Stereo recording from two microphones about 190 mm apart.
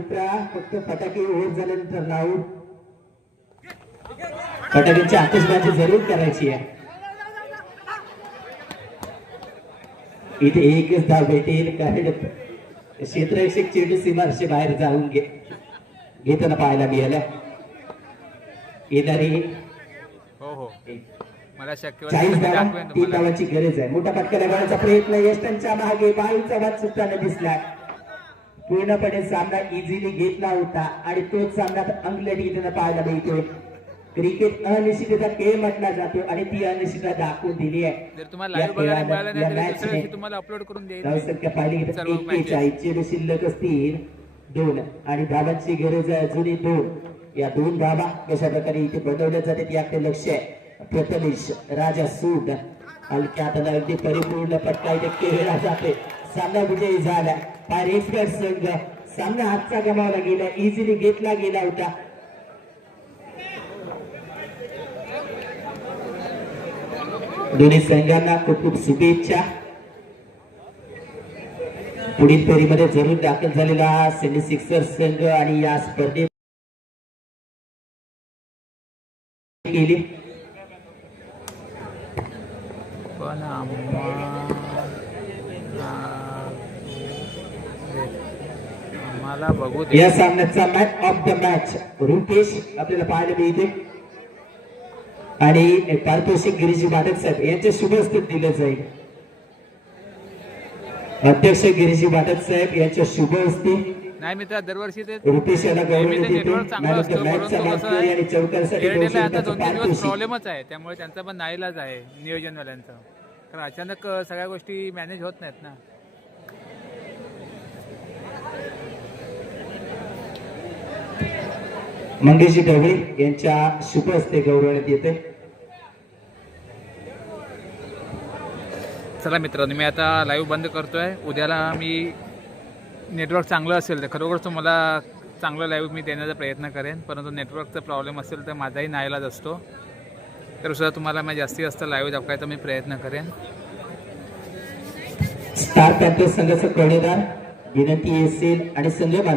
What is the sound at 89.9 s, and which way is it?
Speech, 35° left (ahead or behind).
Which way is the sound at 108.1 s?
35° left (ahead or behind).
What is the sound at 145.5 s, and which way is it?
Speech, 30° left (ahead or behind).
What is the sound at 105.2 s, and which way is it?
Speech, 35° left (ahead or behind).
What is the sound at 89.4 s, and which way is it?
Speech, 5° left (ahead or behind).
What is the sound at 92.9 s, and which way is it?
Speech, 35° left (ahead or behind).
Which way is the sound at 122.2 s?
35° left (ahead or behind).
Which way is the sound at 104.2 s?
5° left (ahead or behind).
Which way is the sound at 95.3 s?
35° left (ahead or behind).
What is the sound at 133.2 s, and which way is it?
Speech, 5° left (ahead or behind).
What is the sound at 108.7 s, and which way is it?
Speech, centre (ahead or behind).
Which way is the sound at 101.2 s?
35° left (ahead or behind).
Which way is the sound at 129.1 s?
Centre (ahead or behind).